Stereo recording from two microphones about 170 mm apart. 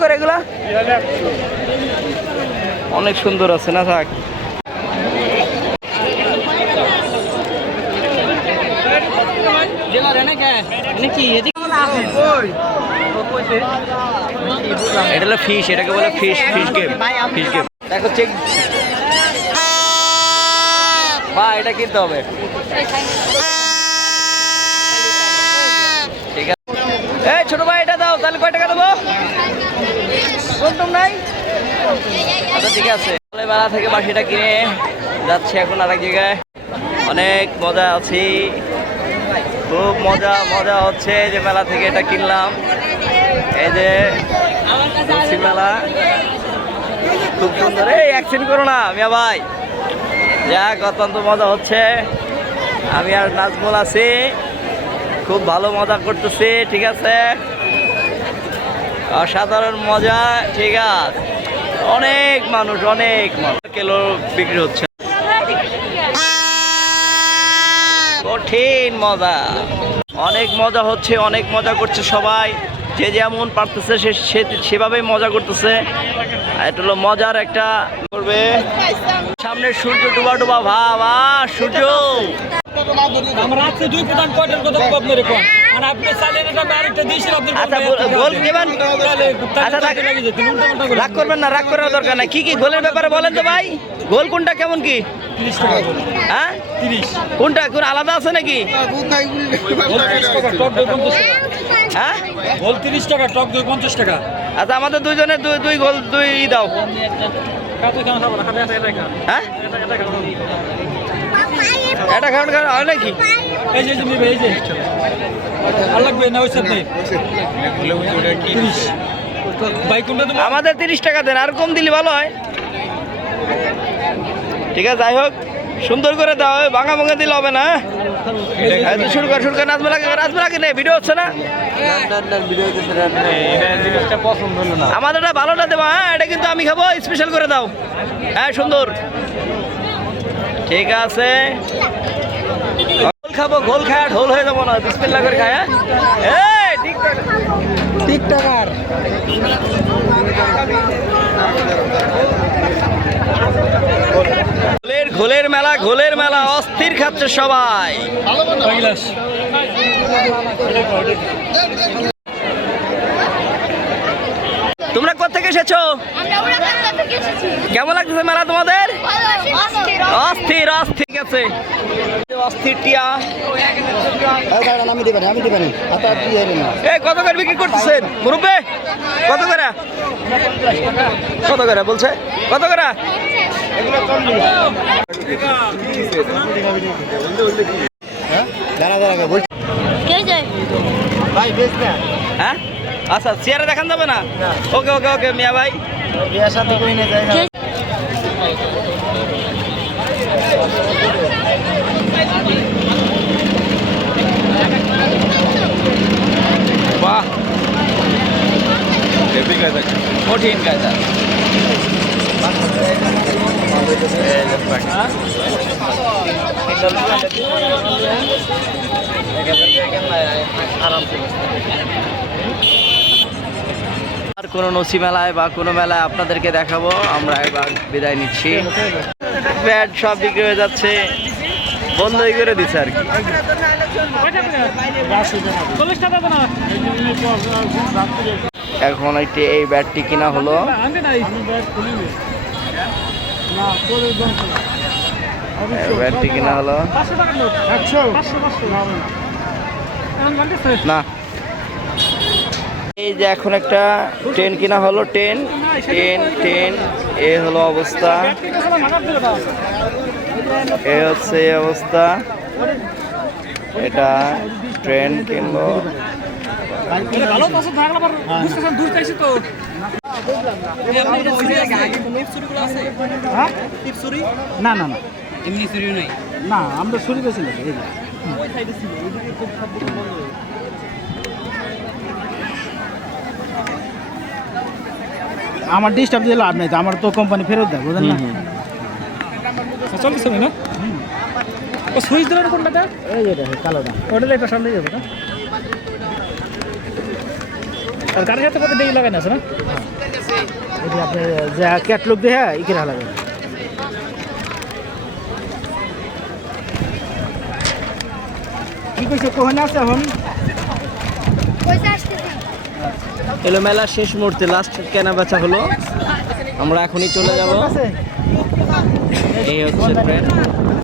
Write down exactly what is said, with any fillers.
এগুলা অনেক সুন্দর আছে না থাক। এটা হলো ফিশ, এটাকে বলে fish fish game fish game দেখো চেক বা এটা কিনতে হবে ঠিক আছে। এই ছোট ভাই এটা দাও তাহলে কয় টাকা দেবো? নাই আচ্ছা ঠিক আছে। মেলা থেকে মাসিটা কিনে যাচ্ছে এখন আরেক জায়গায়। অনেক মজা আছি, খুব মজা মজা হচ্ছে যে মেলা থেকে এটা কিনলাম। এই যে মেলা খুব সুন্দর। এই অ্যাক্সিডেন্ট করো না মিয়া ভাই। যাক অত্যন্ত মজা হচ্ছে। আমি আর নাজমুল আছি, খুব ভালো মজা করতেছি ঠিক আছে। অসাধারণ মজা ঠিক আছে। অনেক মানুষ অনেক মানুষ কিলো বিক্রি হচ্ছে। কঠিন মজা, অনেক মজা হচ্ছে, অনেক মজা করছে সবাই। যে যেমন পারতেছে সে সেভাবেই মজা করতেছে। এটা হলো মজার একটা করবে। সামনে সূর্য ডুবা ডুবা ভাব। সূর্য রাগ করবেন না, রাগ করার দরকার নাই। কি কি গোলের ব্যাপারে বলেন তো ভাই? গোল কোনটা কেমন কি? হ্যাঁ কোনটা কোন আলাদা আছে নাকি? হ্যাঁ গোল তিরিশ টাকা, টক দই পঞ্চাশ টাকা। আচ্ছা আমাদের দুইজনের দুই দুই গোল দুই দাও। হ্যাঁ এটা খাওয়ান খাওয়ান হয় নাকি? এই যে নিবে এই যে আর লাগবে না ওই সাথে তিরিশ ভাই কোনটা দেব? আমাদের তিরিশ টাকা দেন, আর কম দিলে ভালো হয়। ঠিক আছে যাই হোক সুন্দর করে দাও, ভাঙা ভাঙা দিলে হবে না। শুরু কর শুরু কর। নাজমুল আগে নাজমুল আগে নেই, ভিডিও হচ্ছে না। আমাদের ভালোটা দেবো। হ্যাঁ এটা কিন্তু আমি খাবো, স্পেশাল করে দাও। হ্যাঁ সুন্দর ঠিক আছে। গোল খাবো, গোল খায় ঢোল হয়ে যাবো না। বিসমিল্লাহ করে খায়। হ্যাঁ টিকটকার ঘোলের ঘোলের মেলা, ঘোলের মেলা অস্থির খাচ্ছে সবাই। তোমরা কোথা থেকে এসেছো? কেমন লাগতেছে মেলা তোমাদের? অস্থির অস্থির আছে অস্থির টিয়া কত করে বিক্রি করতেছেন মুরব্বি? কত করে কত করে বলছে? কত করে? হ্যাঁ আচ্ছা চেয়ারে দেখান যাবে না? ওকে ওকে ওকে মিয়া ভাই বিয়ার সাথে কই না যায় না। বাহ হেভি কায়দা কঠিন কায়দা আর কোনো নসি মেলায় বা কোনো মেলায় আপনাদেরকে দেখাবো। আমরা এবার বিদায় নিচ্ছি। ব্যাট সব বিক্রি হয়ে যাচ্ছে, বন্ধই করে দিচ্ছে আর কি। এখন একটি এই ব্যাটটি কিনা হলো। ব্যাটটি কিনা হলো না। এই যে এখন একটা টেন কিনা হলো। টেন টেন টেন এ হলো অবস্থা, এ হচ্ছে এই অবস্থা। এটা ট্রেন কিনলো। না না না এমনি চুরি নাই না, আমরা চুরি পেয়েছি না। আমার ডিস্টার্ব দিয়ে লাভ নেই, আমার তো কোম্পানি ফেরত দেয়, বুঝলেন না? চলতেছে না ও সুইচ দেবেন কোনটা? এই যে কালোটা, ওটা একটা সামনে যাবে না। আর গাড়ির সাথে কত ডেই লাগানো আছে না? এটা আপনি যা ক্যাটলগ দিয়ে ই করে লাগাবেন। কি কইছে কোহনা আছে এখন? পয়সা আসতেছে। এলো মেলা শেষ মুহূর্তে লাস্ট কেনা বেচা হলো। আমরা এখনই চলে যাব। এই হচ্ছে ট্রেন।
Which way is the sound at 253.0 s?
10° right (ahead or behind).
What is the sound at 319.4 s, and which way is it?
Speech, 30° right (ahead or behind).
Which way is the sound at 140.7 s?
5° right (ahead or behind).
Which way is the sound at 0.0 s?
10° right (ahead or behind).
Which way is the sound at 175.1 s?
50° left (ahead or behind).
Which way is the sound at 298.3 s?
65° left (ahead or behind).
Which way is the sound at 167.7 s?
10° right (ahead or behind).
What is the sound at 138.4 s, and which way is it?
A man's voice, 5° right (ahead or behind).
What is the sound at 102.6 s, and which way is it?
Speech, 35° right (ahead or behind).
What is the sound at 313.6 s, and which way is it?
Speech, 25° right (ahead or behind).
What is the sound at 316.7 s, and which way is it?
Speech, 30° right (ahead or behind).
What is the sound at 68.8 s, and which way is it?
A man's voice, 5° right (ahead or behind).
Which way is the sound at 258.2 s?
65° left (ahead or behind).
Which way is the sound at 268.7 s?
75° left (ahead or behind).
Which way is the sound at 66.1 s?
20° right (ahead or behind).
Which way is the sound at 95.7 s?
65° right (ahead or behind).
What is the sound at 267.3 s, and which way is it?
Speech, 60° left (ahead or behind).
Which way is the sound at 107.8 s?
25° left (ahead or behind).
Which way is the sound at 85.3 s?
55° right (ahead or behind).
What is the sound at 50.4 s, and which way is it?
A man's voice, centre (ahead or behind).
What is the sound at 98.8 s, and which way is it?
Speech, 65° right (ahead or behind).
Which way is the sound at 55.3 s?
15° right (ahead or behind).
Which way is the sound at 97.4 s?
5° left (ahead or behind).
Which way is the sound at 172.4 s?
10° left (ahead or behind).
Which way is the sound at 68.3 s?
Centre (ahead or behind).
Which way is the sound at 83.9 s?
40° right (ahead or behind).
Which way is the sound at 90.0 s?
75° right (ahead or behind).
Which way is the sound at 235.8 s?
45° left (ahead or behind).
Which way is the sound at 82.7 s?
60° right (ahead or behind).